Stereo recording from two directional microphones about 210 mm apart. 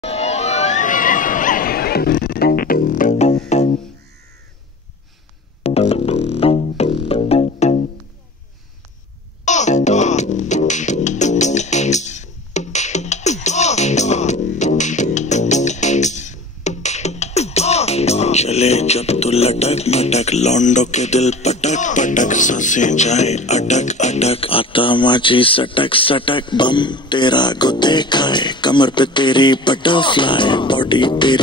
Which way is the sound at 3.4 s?
35° left (ahead or behind).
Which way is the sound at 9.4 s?
35° left (ahead or behind).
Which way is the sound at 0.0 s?
30° left (ahead or behind).